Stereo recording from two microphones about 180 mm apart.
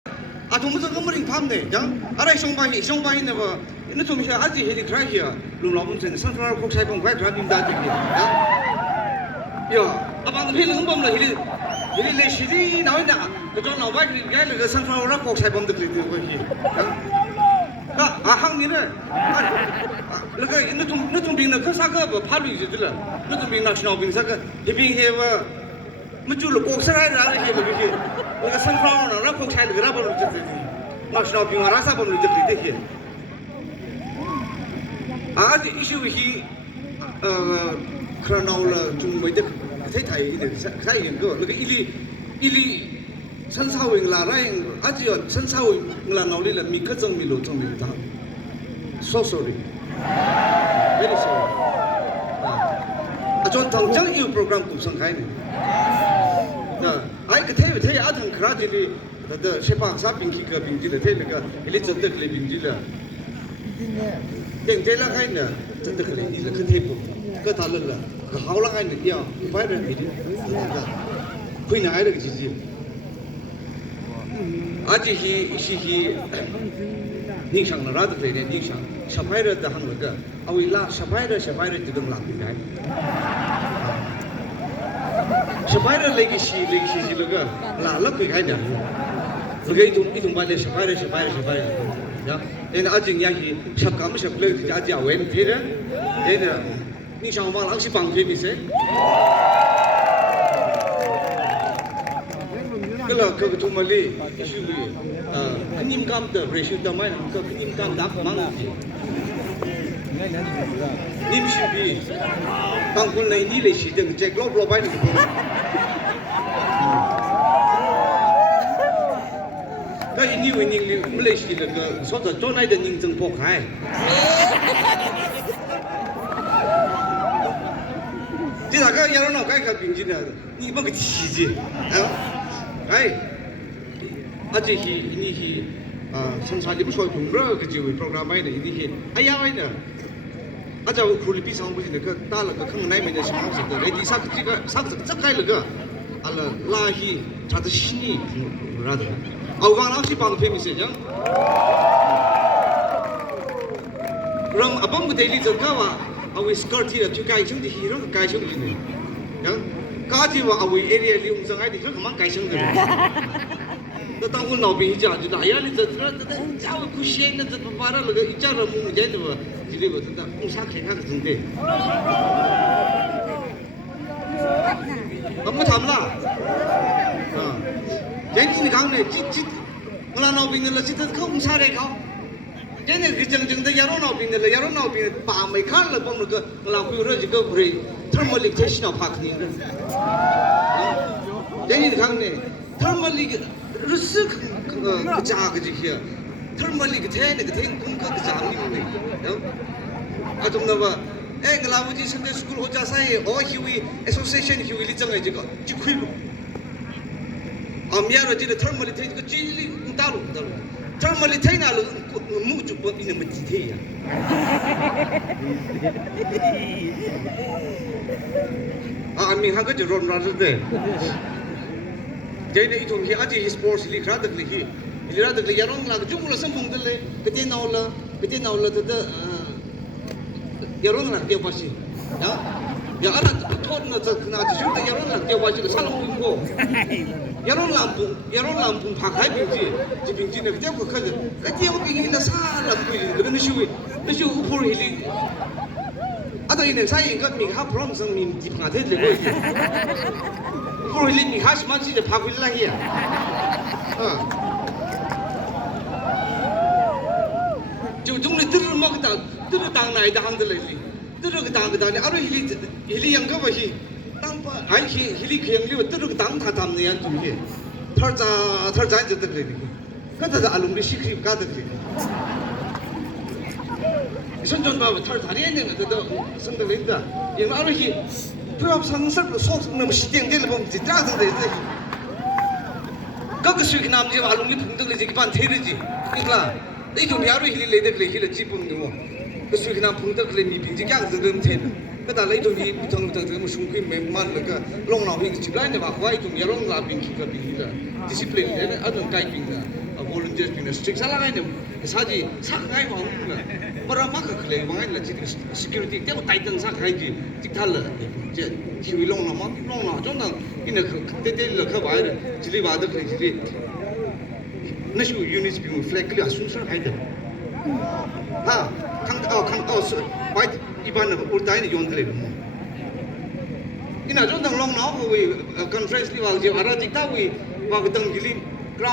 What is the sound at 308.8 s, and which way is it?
A man's voice, 20° left (ahead or behind).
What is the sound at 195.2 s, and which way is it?
A man's voice, 20° left (ahead or behind).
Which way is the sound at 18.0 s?
10° right (ahead or behind).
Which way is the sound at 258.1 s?
10° right (ahead or behind).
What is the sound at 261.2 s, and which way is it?
A man's voice, 10° right (ahead or behind).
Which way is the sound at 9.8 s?
10° right (ahead or behind).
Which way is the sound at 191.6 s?
15° right (ahead or behind).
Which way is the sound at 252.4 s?
10° right (ahead or behind).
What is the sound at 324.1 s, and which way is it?
A man's voice, 20° left (ahead or behind).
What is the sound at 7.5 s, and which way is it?
A man's voice, 10° right (ahead or behind).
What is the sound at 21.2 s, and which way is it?
A man's voice, 10° right (ahead or behind).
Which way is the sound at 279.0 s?
15° right (ahead or behind).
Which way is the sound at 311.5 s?
20° left (ahead or behind).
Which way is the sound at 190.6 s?
20° left (ahead or behind).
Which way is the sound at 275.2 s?
10° right (ahead or behind).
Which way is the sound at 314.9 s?
20° left (ahead or behind).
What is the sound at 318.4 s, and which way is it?
A man's voice, 20° left (ahead or behind).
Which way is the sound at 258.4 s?
10° right (ahead or behind).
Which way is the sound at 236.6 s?
55° left (ahead or behind).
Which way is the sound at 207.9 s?
20° left (ahead or behind).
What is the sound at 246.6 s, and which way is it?
Speech, 10° right (ahead or behind).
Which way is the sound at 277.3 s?
15° right (ahead or behind).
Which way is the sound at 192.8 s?
25° left (ahead or behind).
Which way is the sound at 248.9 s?
55° left (ahead or behind).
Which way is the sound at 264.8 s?
10° right (ahead or behind).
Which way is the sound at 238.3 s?
10° right (ahead or behind).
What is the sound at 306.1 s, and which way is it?
A man's voice, 20° left (ahead or behind).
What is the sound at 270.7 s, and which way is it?
A man's voice, 15° right (ahead or behind).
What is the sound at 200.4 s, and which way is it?
A man's voice, 20° left (ahead or behind).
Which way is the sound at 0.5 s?
20° right (ahead or behind).